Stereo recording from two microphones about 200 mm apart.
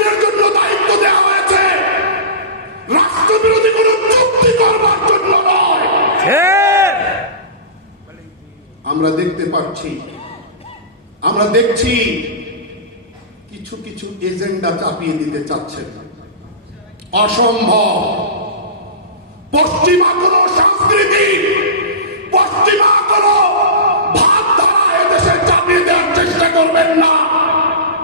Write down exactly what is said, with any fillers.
জন্য দায়িত্ব দেওয়া হয়েছে, রাষ্ট্রবিরোধী কোন চুক্তি করবার জন্য নয়। আমরা দেখতে পাচ্ছি, আমরা দেখছি কিছু কিছু এজেন্ডা চাপিয়ে দিতে চাচ্ছেন, অসম্ভব। পশ্চিমা কোন সংস্কৃতি, পশ্চিমা কোন ভাবধারা এদেশে চাপিয়ে দেওয়ার চেষ্টা করবেন না।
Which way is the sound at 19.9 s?
60° right (ahead or behind).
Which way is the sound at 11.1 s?
60° right (ahead or behind).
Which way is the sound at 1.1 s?
55° right (ahead or behind).